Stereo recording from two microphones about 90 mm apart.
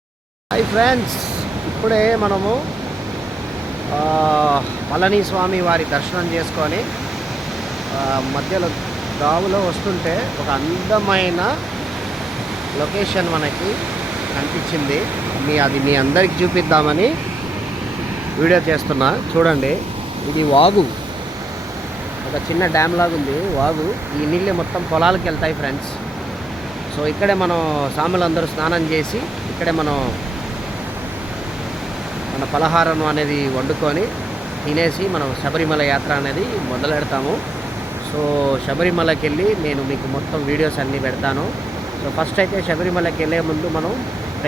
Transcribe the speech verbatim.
Hi friends, ఇప్పుడే మనము పళని స్వామి వారి దర్శనం చేసుకొని మధ్యలో దావులో వస్తుంటే ఒక అందమైన లొకేషన్ మనకి కనిపించింది. మీ అది మీ అందరికి చూపిద్దామని వీడియో చేస్తున్నా. చూడండి, ఇది వాగు, ఒక చిన్న డ్యామ్ లాగా ఉంది వాగు. ఈ నీళ్ళే మొత్తం పొలాలకు వెళ్తాయి ఫ్రెండ్స్. సో ఇక్కడే మనం సాములందరూ స్నానం చేసి ఇక్కడే మనం మన పలహారం అనేది వండుకొని తినేసి మనం శబరిమల యాత్ర అనేది మొదలెడతాము. సో శబరిమలకి వెళ్ళి నేను మీకు మొత్తం వీడియోస్ అన్నీ పెడతాను. సో ఫస్ట్ అయితే శబరిమలకి వెళ్ళే ముందు మనం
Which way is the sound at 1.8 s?
20° right (ahead or behind).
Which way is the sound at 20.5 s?
90° left.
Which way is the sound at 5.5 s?
15° right (ahead or behind).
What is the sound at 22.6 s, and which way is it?
Speech, 35° left (ahead or behind).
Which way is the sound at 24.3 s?
5° right (ahead or behind).